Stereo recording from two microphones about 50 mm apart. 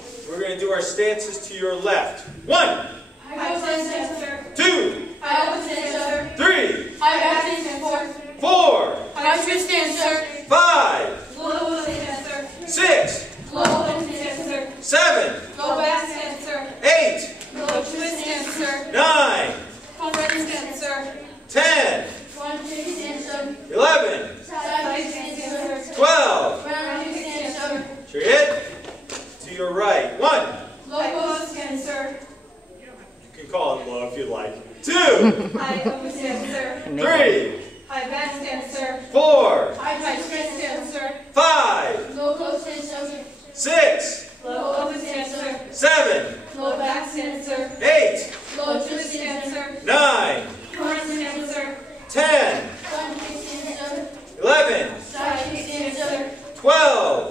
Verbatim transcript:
We're going to do our stances to your left. One. Hypotension. Two. Hypotension. Three. Hypotension. Four. Hypotension. Five. Low tensor. Six. Low tensor. Seven. Low back tensor. Eight. Low twist tensor. Nine. Convergence tensor. Ten. Eleven. Twelve. Sure hit. To your right. One. Locus tensor. You can call it low if you'd like. Two. Hypotenuse tensor. Three. High back tensor. Four. High stress tensor. Five. Locus tensor. Six. Low open tensor. Seven. Low back tensor. Eight. Low twist tensor. Nine. Current tensor. Ten. Eleven. Twelve.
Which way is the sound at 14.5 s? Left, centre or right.
Centre.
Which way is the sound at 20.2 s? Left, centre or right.
Right.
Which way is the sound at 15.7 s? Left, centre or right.
Centre.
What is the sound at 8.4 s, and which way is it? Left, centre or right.
Child singing, centre.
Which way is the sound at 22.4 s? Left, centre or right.
Centre.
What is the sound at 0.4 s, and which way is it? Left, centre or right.
A man's voice, centre.